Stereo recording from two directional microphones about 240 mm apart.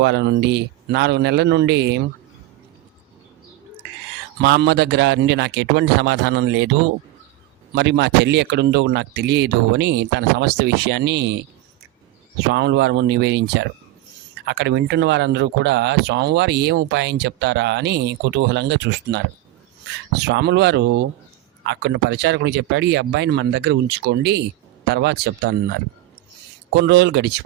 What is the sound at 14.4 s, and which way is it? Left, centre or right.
Speech, right.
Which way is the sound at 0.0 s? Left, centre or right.
Right.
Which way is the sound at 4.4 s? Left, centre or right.
Right.